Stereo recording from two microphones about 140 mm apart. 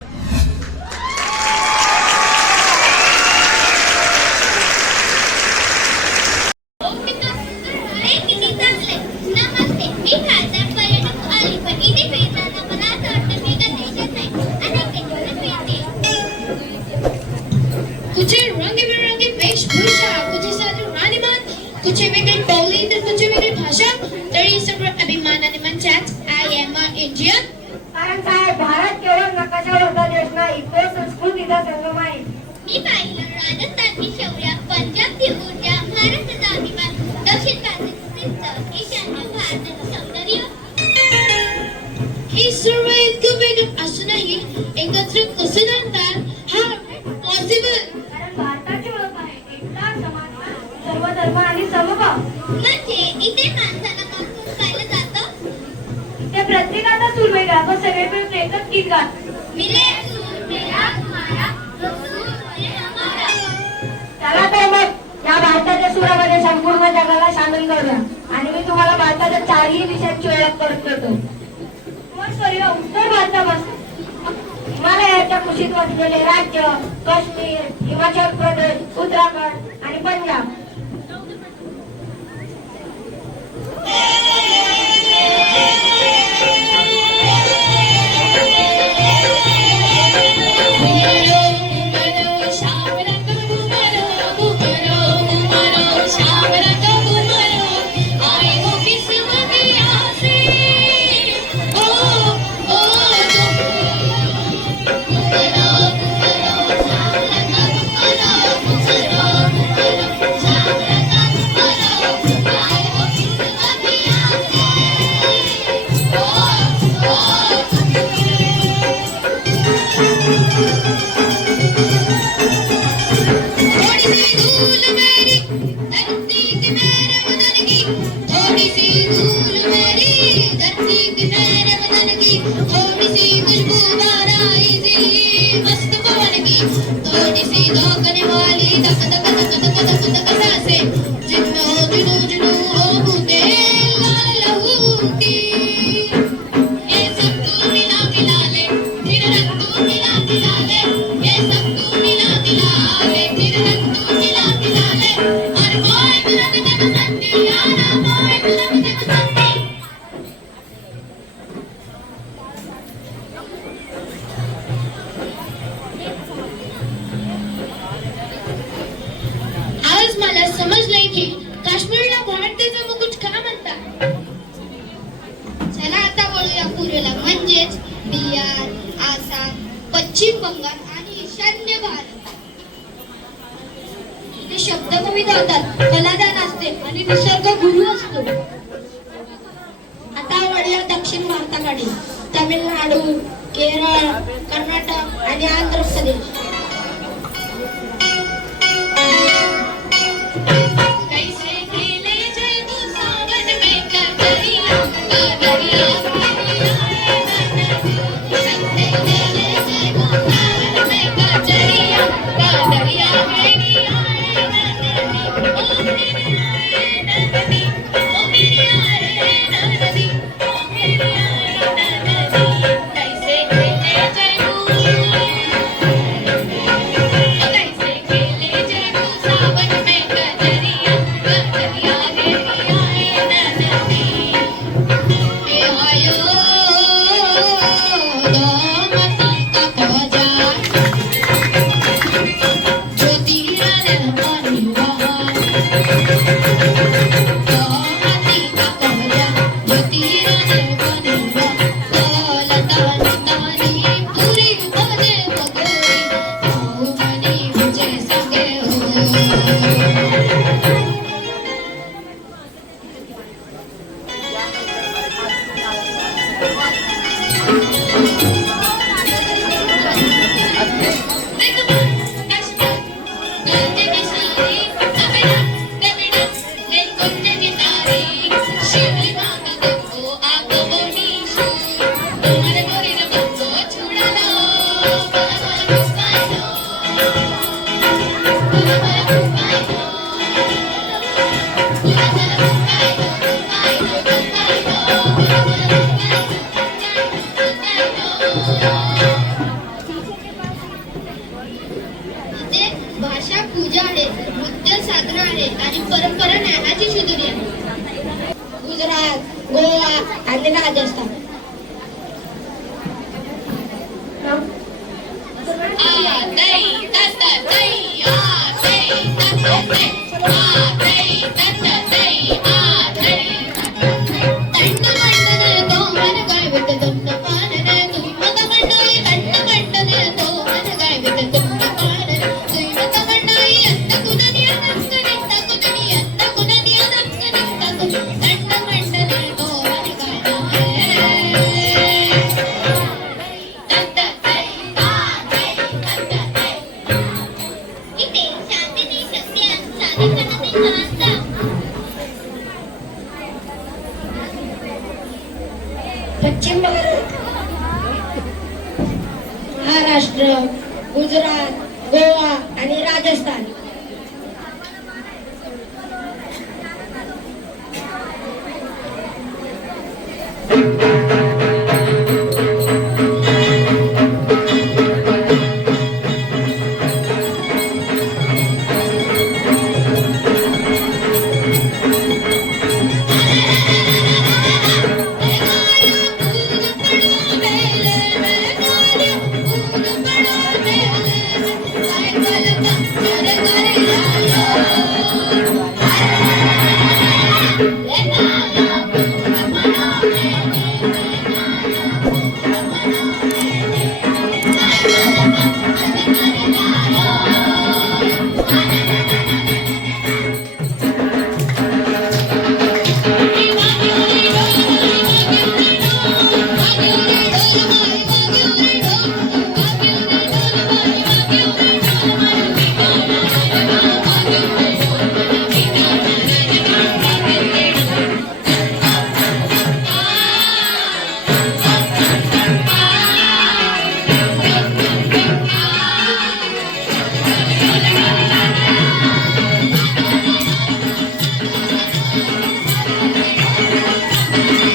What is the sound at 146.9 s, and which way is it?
Music, 55° right (ahead or behind).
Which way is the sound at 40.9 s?
40° right (ahead or behind).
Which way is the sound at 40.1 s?
40° right (ahead or behind).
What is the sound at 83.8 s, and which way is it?
Music, 50° right (ahead or behind).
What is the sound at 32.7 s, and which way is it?
Music, 50° right (ahead or behind).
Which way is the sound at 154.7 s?
50° right (ahead or behind).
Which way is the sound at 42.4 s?
50° right (ahead or behind).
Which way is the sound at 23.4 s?
50° right (ahead or behind).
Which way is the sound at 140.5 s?
55° right (ahead or behind).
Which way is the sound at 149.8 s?
55° right (ahead or behind).